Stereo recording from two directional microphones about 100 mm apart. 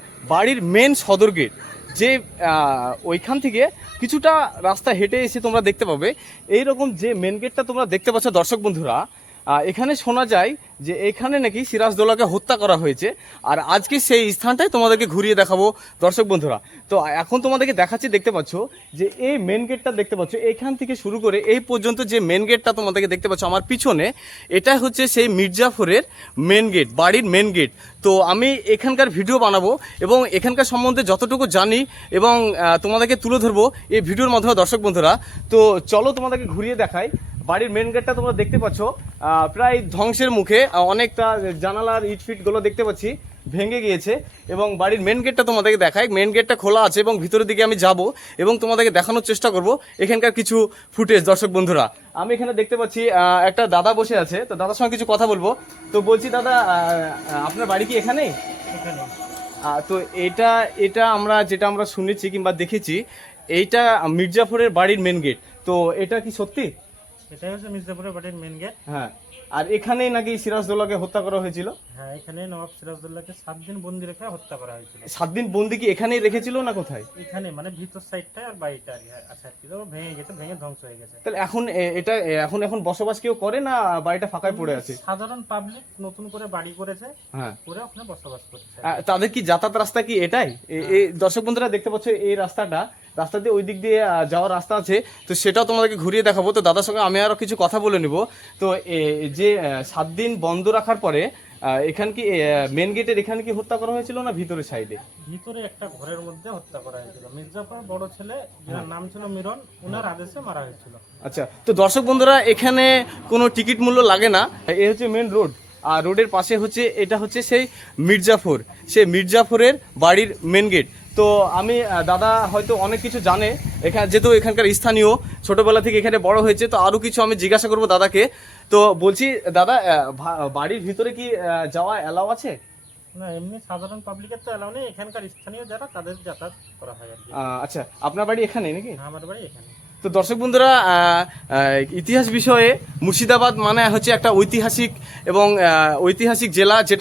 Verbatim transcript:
বাড়ির মেন সদর গেট, যে ওইখান থেকে কিছুটা রাস্তা হেঁটে এসে তোমরা দেখতে পাবে এইরকম যে মেন গেটটা তোমরা দেখতে পাচ্ছ দর্শক বন্ধুরা, এখানে শোনা যায় যে এখানে নাকি সিরাজদৌল্লাকে হত্যা করা হয়েছে। আর আজকে সেই স্থানটাই তোমাদেরকে ঘুরিয়ে দেখাবো দর্শক বন্ধুরা। তো এখন তোমাদেরকে দেখাচ্ছি, দেখতে পাচ্ছ যে এই মেন গেটটা দেখতে পাচ্ছ, এখান থেকে শুরু করে এই পর্যন্ত যে মেন গেটটা তোমাদেরকে দেখতে পাচ্ছ আমার পিছনে, এটা হচ্ছে সেই মির্জাফরের মেন গেট, বাড়ির মেন গেট। তো আমি এখানকার ভিডিও বানাবো এবং এখানকার সম্বন্ধে যতটুকু জানি এবং তোমাদেরকে তুলে ধরবো এই ভিডিওর মাধ্যমে দর্শক বন্ধুরা। তো চলো তোমাদেরকে ঘুরিয়ে দেখাই। বাড়ির মেন গেটটা তোমরা দেখতে পাচ্ছ প্রায় ধ্বংসের মুখে, অনেকটা জানালার ইট ফিটগুলো দেখতে পাচ্ছি ভেঙে গিয়েছে। এবং বাড়ির মেন গেটটা তোমাদেরকে দেখাই, মেন গেটটা খোলা আছে এবং ভিতরের দিকে আমি যাব এবং তোমাদেরকে দেখানোর চেষ্টা করব এখানকার কিছু ফুটেজ দর্শক বন্ধুরা। আমি এখানে দেখতে পাচ্ছি একটা দাদা বসে আছে, তো দাদার সঙ্গে কিছু কথা বলবো। তো বলছি দাদা, আপনার বাড়ি কি এখানেই? তো এটা এটা আমরা যেটা আমরা শুনেছি কিংবা দেখেছি, এইটা মির্জাফরের বাড়ির মেন গেট, তো এটা কি সত্যি? এটাই হচ্ছে মির্জাফরের বাড়ির মেন গেট। হ্যাঁ, আর এখানেই নাকি সিরাজদৌল্লাকে হত্যা করা হয়েছিল? হ্যাঁ, এখানে নবাব সিরাজদৌল্লাকে সাত দিন বন্দি রেখে হত্যা করা হয়েছিল। সাত দিন বন্দি কি এখানেই রেখেছিল না কোথায়? এখানে, মানে ভিতর সাইডটা আর বাইরেটা আছে, ভেঙে গেছে, ভেঙে ধ্বংস হয়ে গেছে। তাহলে এখন এটা এখন এখন বসবাস কেউ করে না, বাড়িটা ফাঁকায় পড়ে আছে? সাধারণ পাবলিক নতুন করে বাড়ি করেছে, হ্যাঁ, করে ওখানে বসবাস করছে। তাদের কি যাতায়াত রাস্তা কি এটাই? এই দর্শক বন্ধুরা দেখতে পাচ্ছ এই রাস্তাটা, রাস্তা দিয়ে ওই দিক দিয়ে যাওয়ার রাস্তা আছে, তো সেটাও তোমাদেরকে ঘুরিয়ে দেখাবো। তো দাদার সঙ্গে আমি আরও কিছু কথা বলে নিব। তো যে সাত দিন বন্ধ রাখার পরে এখান কি মেন গেটের এখানে কি হত্যা করা হয়েছিল না ভিতরে সাইডে? ভিতরে একটা ঘরের মধ্যে হত্যা করা হয়েছিল। মির্জাফর বড় ছেলে, যার নাম ছিল মিরন, ওনার আদেশে মারা হয়েছিল। আচ্ছা, তো দর্শক বন্ধুরা এখানে কোনো টিকিট মূল্য লাগে না, এই হচ্ছে মেন রোড, আর রোডের পাশে হচ্ছে এটা হচ্ছে সেই মির্জাফর, সেই মির্জাফরের বাড়ির মেন গেট। তো আমি দাদা হয়তো অনেক কিছু জানে, এখানে যেহেতু এখানকার স্থানীয়, ছোটোবেলা থেকে এখানে বড় হয়েছে, তো আরও কিছু আমি জিজ্ঞাসা করবো দাদাকে। তো বলছি দাদা, বাড়ির ভিতরে কি যাওয়া অ্যালাউ আছে? না, এমনি সাধারণ পাবলিকের তো অ্যালাউ নেই, এখানকার স্থানীয় যারা তাদের যাতায়াত করা হয়। আচ্ছা, আপনার বাড়ি এখানে নাকি? আমার বাড়ি এখানে। তো দর্শক বন্ধুরা, ইতিহাস বিষয়ে মুর্শিদাবাদ মানে হচ্ছে একটা ঐতিহাসিক এবং ঐতিহাসিক জেলা, যেটা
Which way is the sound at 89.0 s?
Centre (ahead or behind).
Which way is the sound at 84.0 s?
5° right (ahead or behind).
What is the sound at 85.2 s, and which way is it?
Speech, 45° right (ahead or behind).